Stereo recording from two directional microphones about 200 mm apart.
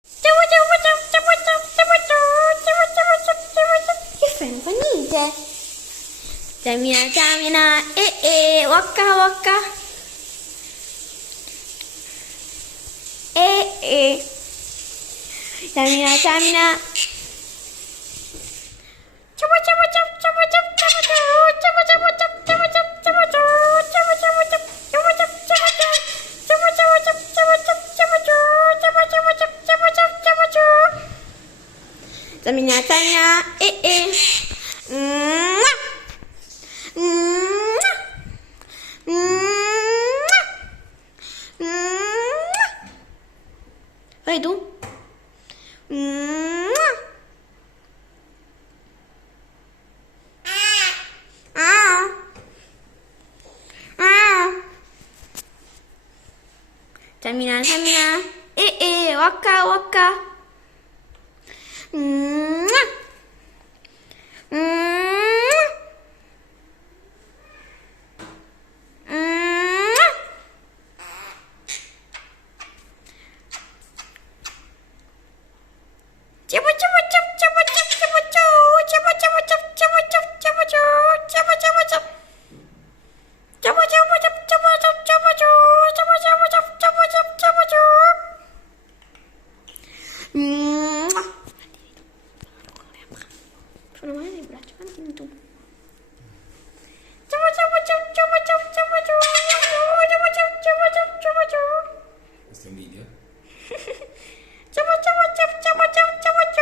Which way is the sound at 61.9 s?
15° right (ahead or behind).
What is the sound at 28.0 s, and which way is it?
Flute, 10° left (ahead or behind).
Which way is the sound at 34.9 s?
5° right (ahead or behind).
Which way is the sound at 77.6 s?
25° right (ahead or behind).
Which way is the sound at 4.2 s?
30° right (ahead or behind).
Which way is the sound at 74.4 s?
20° right (ahead or behind).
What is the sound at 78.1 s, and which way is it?
Music, centre (ahead or behind).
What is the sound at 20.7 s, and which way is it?
Music, 20° right (ahead or behind).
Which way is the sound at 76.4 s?
Centre (ahead or behind).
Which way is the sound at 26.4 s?
10° left (ahead or behind).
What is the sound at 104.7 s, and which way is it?
Wind instrument, 5° left (ahead or behind).